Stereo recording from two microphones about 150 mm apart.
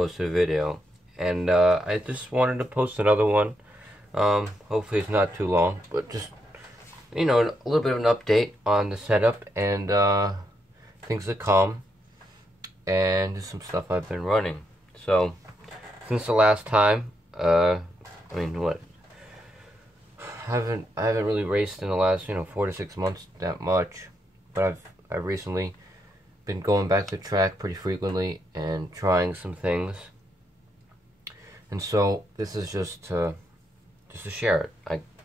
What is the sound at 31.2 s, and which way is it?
Speech, 20° right (ahead or behind).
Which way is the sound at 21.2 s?
10° right (ahead or behind).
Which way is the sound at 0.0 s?
Centre (ahead or behind).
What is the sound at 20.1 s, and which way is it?
Speech, 15° right (ahead or behind).